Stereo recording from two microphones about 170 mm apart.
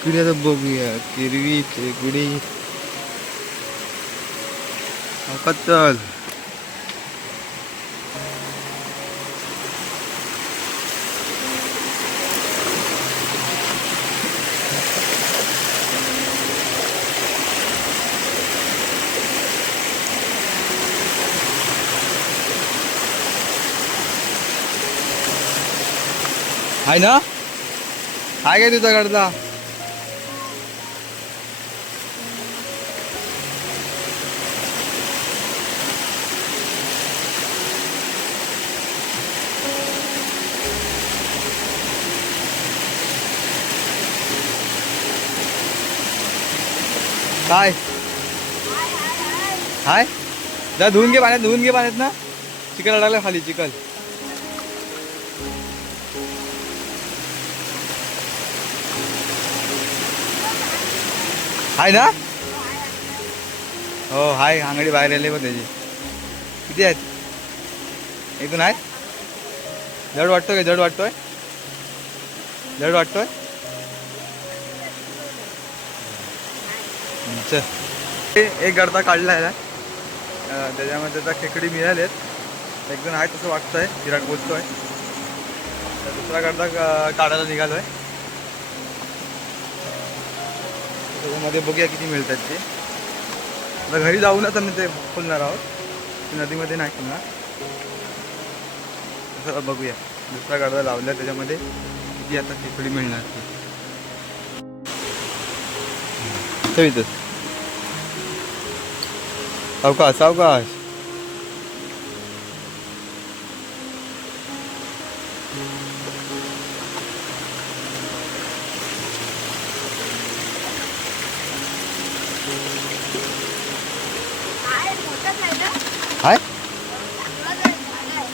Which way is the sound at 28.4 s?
20° right (ahead or behind).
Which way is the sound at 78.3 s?
10° right (ahead or behind).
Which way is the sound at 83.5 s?
10° right (ahead or behind).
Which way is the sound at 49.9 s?
20° right (ahead or behind).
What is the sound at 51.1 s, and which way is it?
Speech, 20° right (ahead or behind).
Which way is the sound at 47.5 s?
20° right (ahead or behind).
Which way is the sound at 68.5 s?
10° right (ahead or behind).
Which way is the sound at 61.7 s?
15° right (ahead or behind).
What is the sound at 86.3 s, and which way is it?
Speech, centre (ahead or behind).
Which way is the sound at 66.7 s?
15° right (ahead or behind).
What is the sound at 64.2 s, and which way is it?
Speech, 15° right (ahead or behind).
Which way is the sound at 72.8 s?
5° right (ahead or behind).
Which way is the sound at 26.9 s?
35° right (ahead or behind).